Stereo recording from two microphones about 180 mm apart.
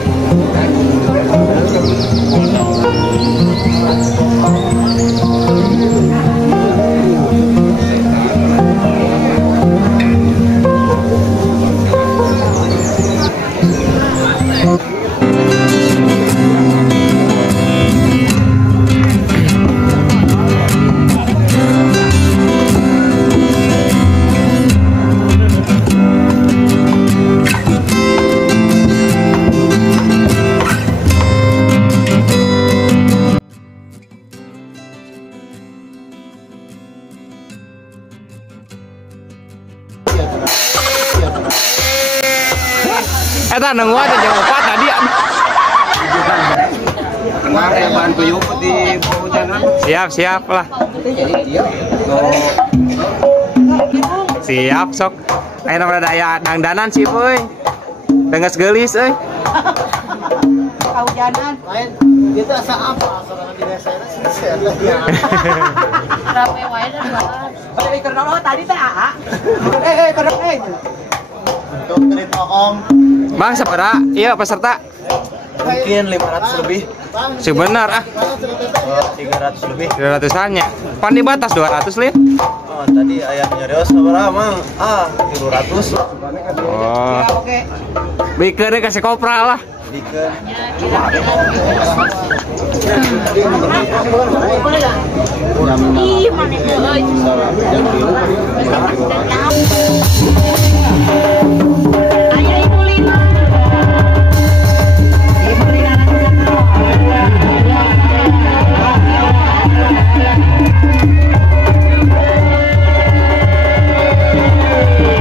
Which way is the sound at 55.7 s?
10° right (ahead or behind).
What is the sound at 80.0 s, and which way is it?
Speech, centre (ahead or behind).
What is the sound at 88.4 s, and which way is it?
Speech, 15° left (ahead or behind).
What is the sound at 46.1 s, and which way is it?
Laughter, centre (ahead or behind).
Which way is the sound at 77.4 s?
Centre (ahead or behind).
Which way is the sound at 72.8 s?
Centre (ahead or behind).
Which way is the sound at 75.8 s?
5° left (ahead or behind).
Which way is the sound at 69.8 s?
20° right (ahead or behind).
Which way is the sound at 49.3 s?
Centre (ahead or behind).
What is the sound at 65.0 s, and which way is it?
Speech, 5° right (ahead or behind).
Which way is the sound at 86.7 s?
5° left (ahead or behind).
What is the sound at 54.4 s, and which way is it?
Speech, centre (ahead or behind).